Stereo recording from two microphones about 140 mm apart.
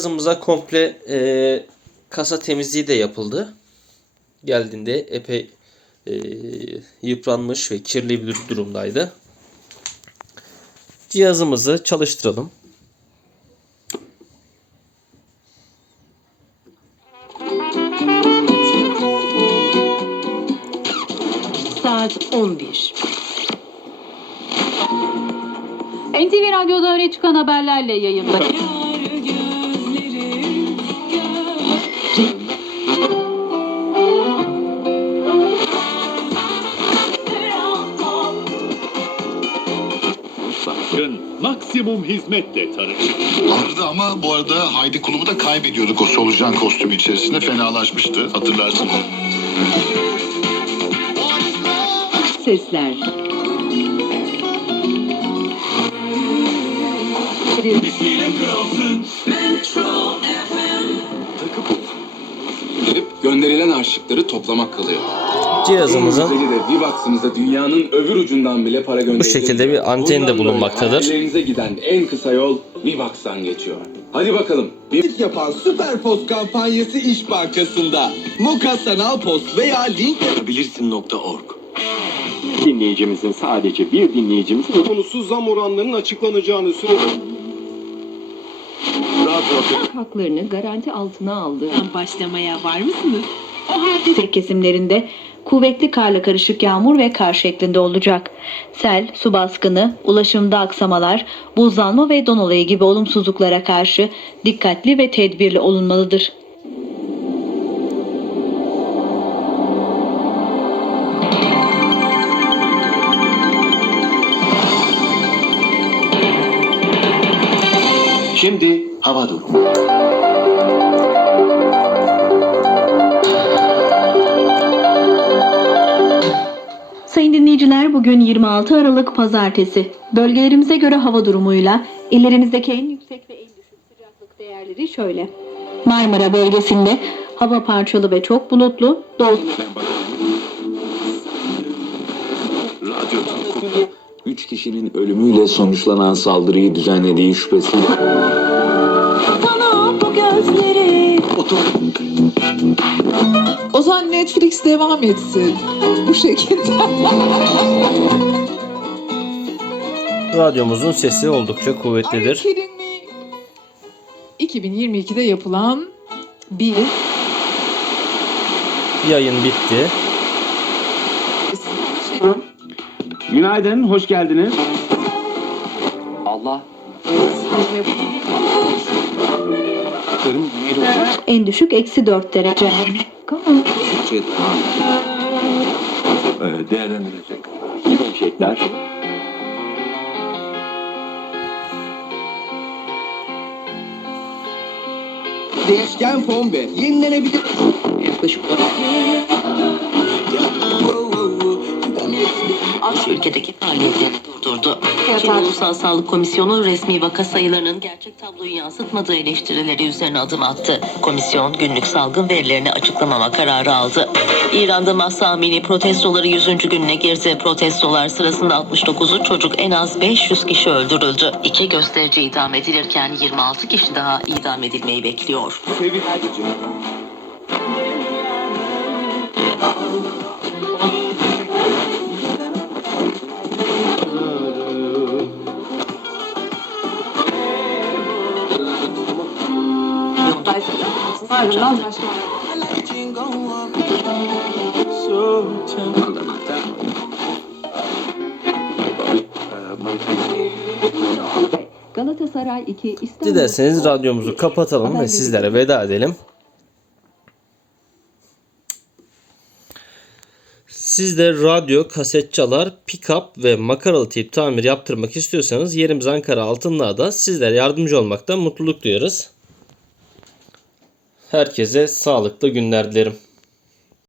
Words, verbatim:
Cihazımıza komple e, kasa temizliği de yapıldı. Geldiğinde epey e, yıpranmış ve kirli bir durumdaydı. Cihazımızı çalıştıralım. Saat on bir. N T V Radyo'da öne çıkan haberlerle yayındayız. Maksimum hizmetle tanışın. Vardı ama bu arada Haydi Kulübü de kaybediyorduk o solucan kostümü içerisinde. Fenalaşmıştı, hatırlarsın. Sesler. Takıp verip gönderilen harçlıkları toplamak kalıyor. Cihazımızın bir baktığınızda dünyanın öbür ucundan bile para bu şekilde bir anteni de bulunmaktadır. Ellerinize giden en kısa yol Vivax'tan geçiyor. Hadi bakalım. Bir yapan Süper Post kampanyası İş Bankası'nda. Moka Sanal Post veya link yapabilirsin nokta org. Dinleyicimizin sadece bir dinleyicimizin konusu zam oranlarının açıklanacağını söylüyor. Haklarını garanti altına aldı. Başlamaya var mısınız? O halde kesimlerinde kuvvetli karla karışık yağmur ve kar şeklinde olacak. Sel, su baskını, ulaşımda aksamalar, buzlanma ve don olayı gibi olumsuzluklara karşı dikkatli ve tedbirli olunmalıdır. Şimdi hava durumu. Sayın dinleyiciler, bugün yirmi altı Aralık Pazartesi. Bölgelerimize göre hava durumuyla illerimizdeki en yüksek ve en düşük sıcaklık değerleri şöyle. Marmara bölgesinde hava parçalı ve çok bulutlu. Doğu üç kişinin ölümüyle sonuçlanan saldırıyı düzenlediği şüphesiyle o zaman Netflix devam etsin bu şekilde. Radyomuzun sesi oldukça kuvvetlidir. iki bin yirmi ikide yapılan bir yayın bitti. Günaydın, hoş geldiniz. Allah. En düşük eksi dört derece. Değerlendirecek. Gerçekler. Değişken fon ve yenilenebilir. Yaklaşık ülkedeki faaliyetlerini durdurdu. Ulusal Sağlık Komisyonu resmi vaka sayılarının gerçek tabloyu yansıtmadığı eleştirileri üzerine adım attı. Komisyon günlük salgın verilerini açıklamama kararı aldı. İran'da Mahsa Amini protestoları yüzüncü gününe girdi. Protestolar sırasında altmış dokuz çocuk, en az beş yüz kişi öldürüldü. İki gösterici idam edilirken yirmi altı kişi daha idam edilmeyi bekliyor. Galatasaray iki İstanbul. Dilerseniz radyomuzu kapatalım ve sizlere veda edelim. Siz de radyo, kaset çalar, pick-up ve makaralı tip tamir yaptırmak istiyorsanız yerimiz Ankara Altındağ'da. Sizlere yardımcı olmaktan mutluluk duyarız. Herkese sağlıklı günler dilerim.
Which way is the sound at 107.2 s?
50° left (ahead or behind).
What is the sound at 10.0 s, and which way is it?
Finger snapping, 25° left (ahead or behind).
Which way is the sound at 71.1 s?
15° left (ahead or behind).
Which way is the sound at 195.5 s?
25° left (ahead or behind).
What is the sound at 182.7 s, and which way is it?
Blender, 25° left (ahead or behind).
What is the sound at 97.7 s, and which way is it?
Speech, 10° left (ahead or behind).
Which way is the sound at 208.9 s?
25° left (ahead or behind).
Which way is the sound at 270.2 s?
50° right (ahead or behind).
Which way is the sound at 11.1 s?
15° left (ahead or behind).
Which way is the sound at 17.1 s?
25° left (ahead or behind).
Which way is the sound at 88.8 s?
25° left (ahead or behind).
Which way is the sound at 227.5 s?
20° left (ahead or behind).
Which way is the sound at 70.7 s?
40° left (ahead or behind).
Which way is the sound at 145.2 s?
25° left (ahead or behind).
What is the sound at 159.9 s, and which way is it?
Speech, 25° left (ahead or behind).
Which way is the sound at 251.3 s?
25° left (ahead or behind).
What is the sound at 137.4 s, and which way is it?
Speech, 25° left (ahead or behind).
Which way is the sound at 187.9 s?
25° left (ahead or behind).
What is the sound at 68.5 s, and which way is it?
A man's voice, 20° left (ahead or behind).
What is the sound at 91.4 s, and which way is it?
Speech, 25° left (ahead or behind).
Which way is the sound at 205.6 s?
25° left (ahead or behind).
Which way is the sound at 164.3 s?
25° left (ahead or behind).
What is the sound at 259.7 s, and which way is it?
Speech, 10° left (ahead or behind).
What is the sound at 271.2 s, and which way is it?
Speech, 10° left (ahead or behind).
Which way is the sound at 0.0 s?
5° left (ahead or behind).